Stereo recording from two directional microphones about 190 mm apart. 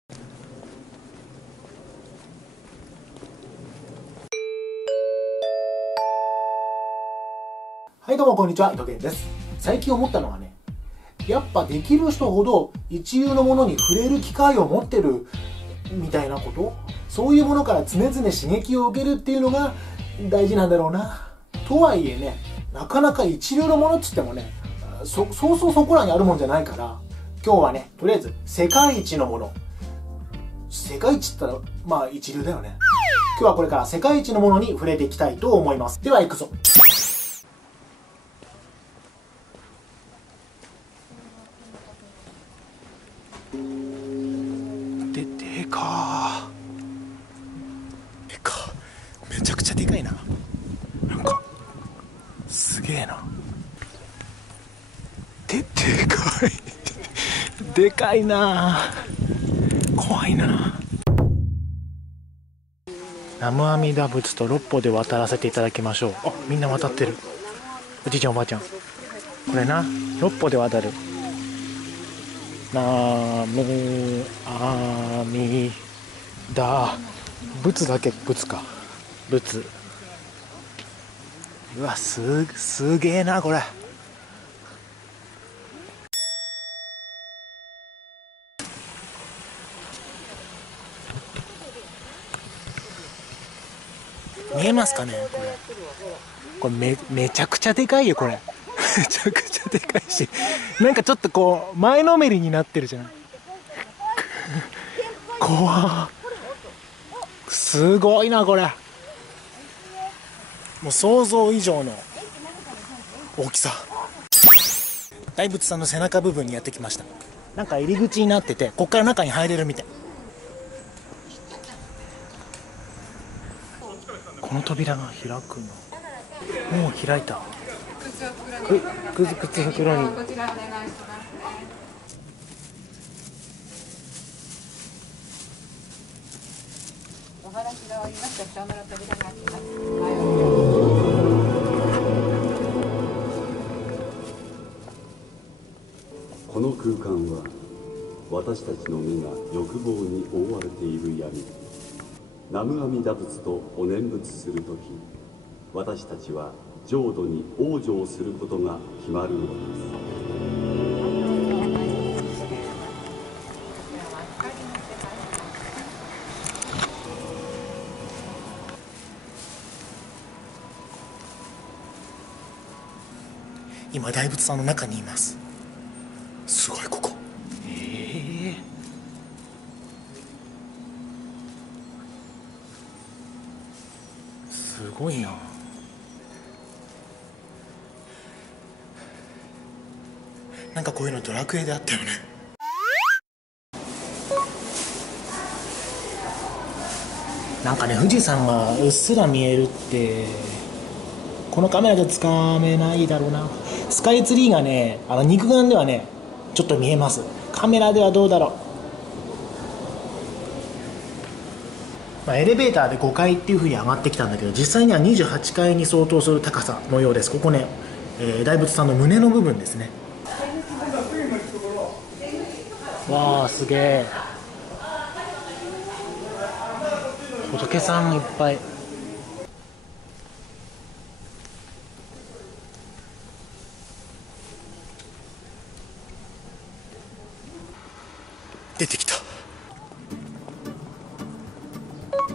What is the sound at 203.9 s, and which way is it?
Speech, centre (ahead or behind).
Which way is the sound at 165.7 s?
Centre (ahead or behind).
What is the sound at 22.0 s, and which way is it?
Speech, centre (ahead or behind).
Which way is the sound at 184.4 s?
10° left (ahead or behind).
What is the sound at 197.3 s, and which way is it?
Music, centre (ahead or behind).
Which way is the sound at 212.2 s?
Centre (ahead or behind).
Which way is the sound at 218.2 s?
Centre (ahead or behind).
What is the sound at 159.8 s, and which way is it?
Music, 5° left (ahead or behind).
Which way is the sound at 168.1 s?
Centre (ahead or behind).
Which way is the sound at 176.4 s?
Centre (ahead or behind).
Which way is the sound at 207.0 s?
Centre (ahead or behind).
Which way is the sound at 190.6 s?
Centre (ahead or behind).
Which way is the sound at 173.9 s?
Centre (ahead or behind).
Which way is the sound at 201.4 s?
15° left (ahead or behind).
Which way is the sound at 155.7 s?
5° left (ahead or behind).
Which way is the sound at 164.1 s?
Centre (ahead or behind).